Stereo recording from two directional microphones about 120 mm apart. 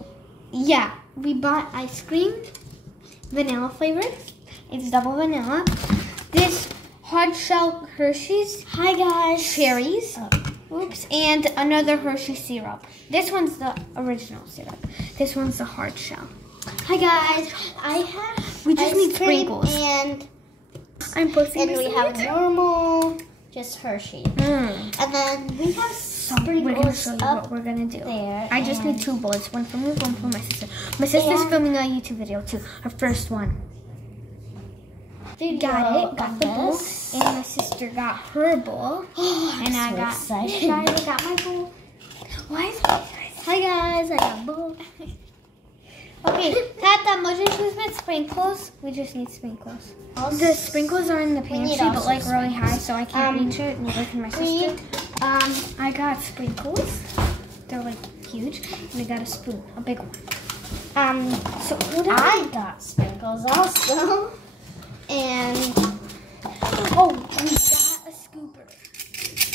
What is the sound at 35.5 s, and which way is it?
A child's voice, 10° right (ahead or behind).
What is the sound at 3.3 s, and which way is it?
A woman's voice, 5° left (ahead or behind).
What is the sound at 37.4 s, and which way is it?
A child's voice, 20° right (ahead or behind).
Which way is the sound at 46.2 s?
55° left (ahead or behind).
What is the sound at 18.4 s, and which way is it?
A child's voice, 5° right (ahead or behind).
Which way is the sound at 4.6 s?
5° right (ahead or behind).